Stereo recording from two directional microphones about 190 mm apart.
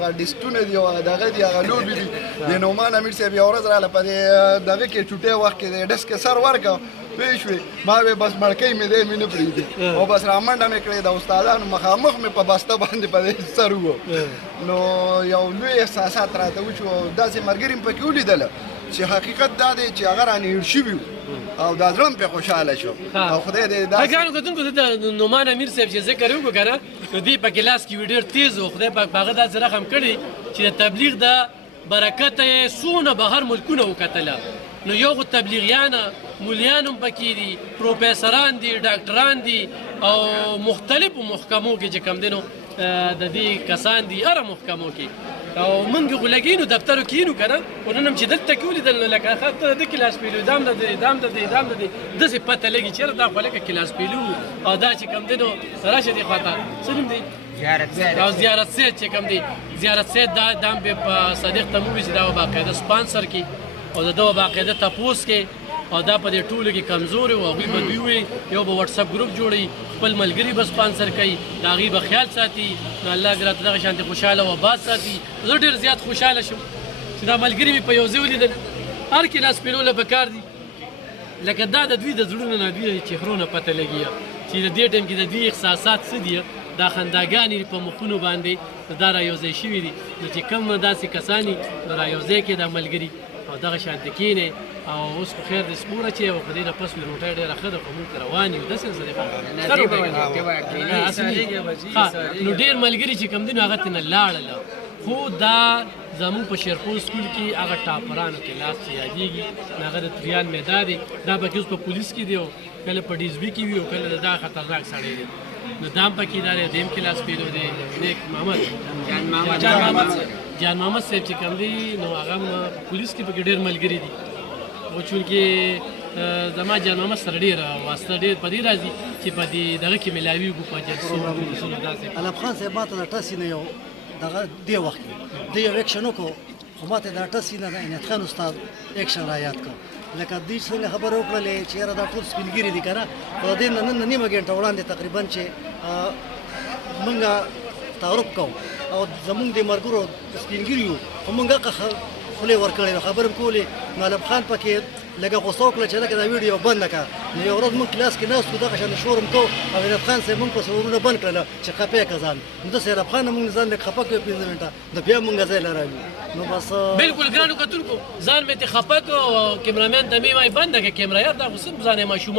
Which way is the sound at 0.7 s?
45° left (ahead or behind).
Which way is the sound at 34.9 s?
45° left (ahead or behind).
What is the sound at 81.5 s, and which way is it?
Speech, 30° left (ahead or behind).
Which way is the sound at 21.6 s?
40° left (ahead or behind).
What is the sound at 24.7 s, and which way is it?
A man's voice, 35° left (ahead or behind).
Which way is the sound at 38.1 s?
40° left (ahead or behind).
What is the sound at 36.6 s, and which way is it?
A man's voice, 45° left (ahead or behind).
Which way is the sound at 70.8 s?
35° left (ahead or behind).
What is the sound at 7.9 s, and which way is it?
A man's voice, 35° left (ahead or behind).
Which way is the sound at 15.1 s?
40° left (ahead or behind).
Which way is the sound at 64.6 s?
40° left (ahead or behind).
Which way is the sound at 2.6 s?
45° left (ahead or behind).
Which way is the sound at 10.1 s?
40° left (ahead or behind).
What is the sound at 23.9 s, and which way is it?
A man's voice, 15° left (ahead or behind).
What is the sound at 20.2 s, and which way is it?
A man's voice, 40° left (ahead or behind).